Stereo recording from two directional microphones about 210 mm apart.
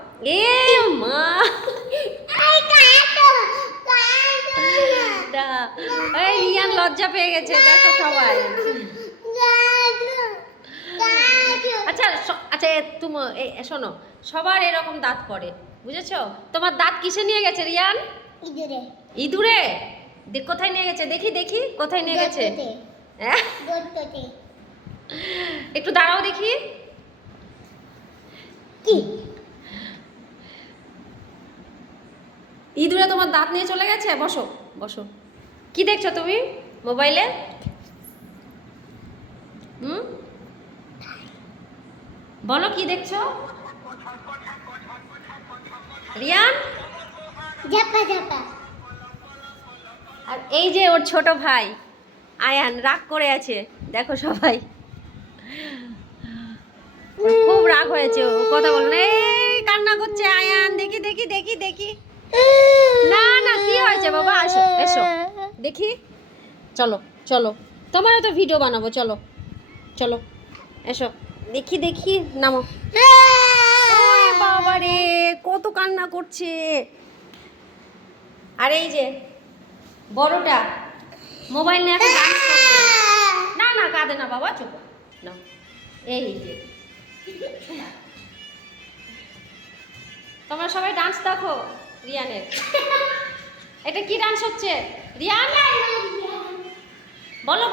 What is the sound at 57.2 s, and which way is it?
A woman's voice, 5° left (ahead or behind).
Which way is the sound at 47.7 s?
30° left (ahead or behind).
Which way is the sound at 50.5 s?
5° left (ahead or behind).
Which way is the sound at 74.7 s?
10° right (ahead or behind).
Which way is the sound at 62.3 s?
30° left (ahead or behind).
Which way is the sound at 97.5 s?
5° right (ahead or behind).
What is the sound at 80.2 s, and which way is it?
A woman's voice, 15° left (ahead or behind).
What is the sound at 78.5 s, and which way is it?
A woman's voice, 5° left (ahead or behind).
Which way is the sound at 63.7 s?
5° left (ahead or behind).